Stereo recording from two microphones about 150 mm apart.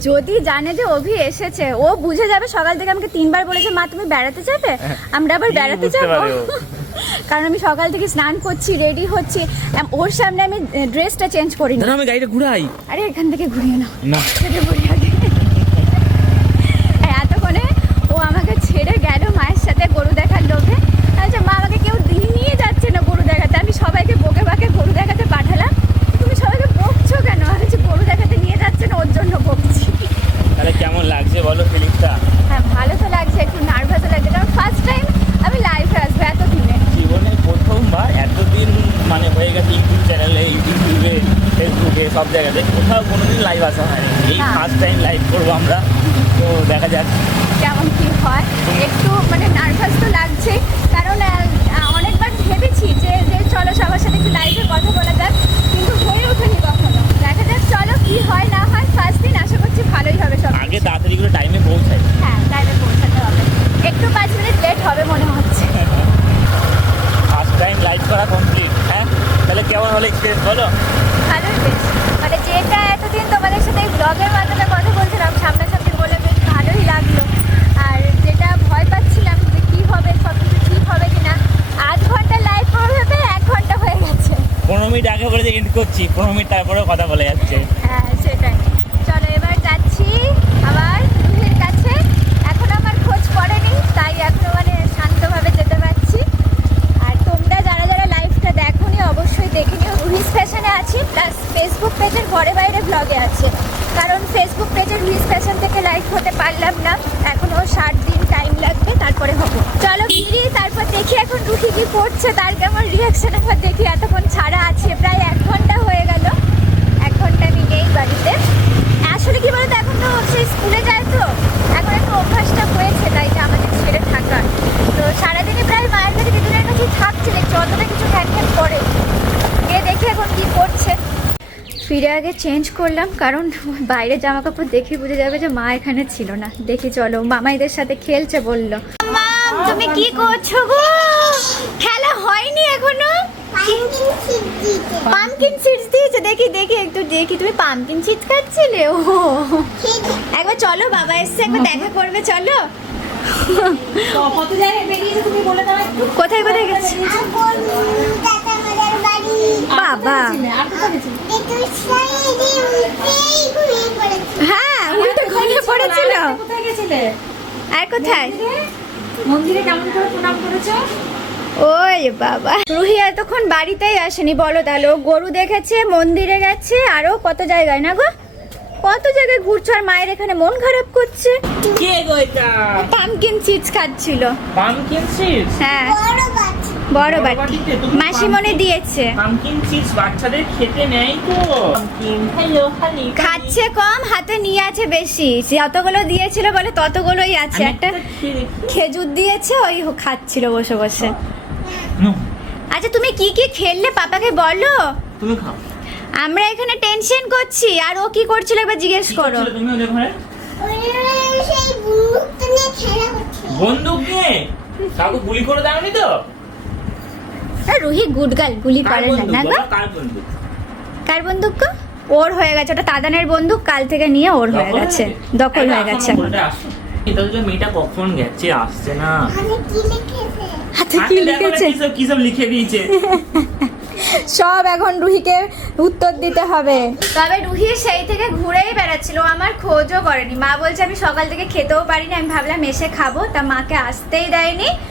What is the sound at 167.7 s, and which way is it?
A woman's voice, 5° left (ahead or behind).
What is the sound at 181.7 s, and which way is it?
A woman's voice, 25° right (ahead or behind).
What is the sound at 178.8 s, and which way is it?
A woman's voice, 5° right (ahead or behind).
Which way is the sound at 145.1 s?
15° left (ahead or behind).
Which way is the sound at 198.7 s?
20° left (ahead or behind).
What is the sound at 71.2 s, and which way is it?
Boat, centre (ahead or behind).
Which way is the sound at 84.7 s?
50° right (ahead or behind).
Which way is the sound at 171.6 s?
Centre (ahead or behind).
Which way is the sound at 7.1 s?
20° right (ahead or behind).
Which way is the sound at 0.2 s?
15° right (ahead or behind).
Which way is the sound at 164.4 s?
20° right (ahead or behind).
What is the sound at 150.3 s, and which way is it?
Speech, 25° left (ahead or behind).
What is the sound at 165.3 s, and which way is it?
A woman's voice, 25° right (ahead or behind).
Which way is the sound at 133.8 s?
10° right (ahead or behind).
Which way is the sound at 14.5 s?
5° left (ahead or behind).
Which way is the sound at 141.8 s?
5° left (ahead or behind).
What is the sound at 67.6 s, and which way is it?
Vehicle, 30° right (ahead or behind).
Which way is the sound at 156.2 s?
5° left (ahead or behind).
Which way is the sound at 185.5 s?
5° right (ahead or behind).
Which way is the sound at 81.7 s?
15° right (ahead or behind).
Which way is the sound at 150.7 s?
45° left (ahead or behind).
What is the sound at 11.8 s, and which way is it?
Speech, 85° right.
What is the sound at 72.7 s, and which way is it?
Vehicle, 10° right (ahead or behind).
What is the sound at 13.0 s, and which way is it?
A woman's voice, 10° right (ahead or behind).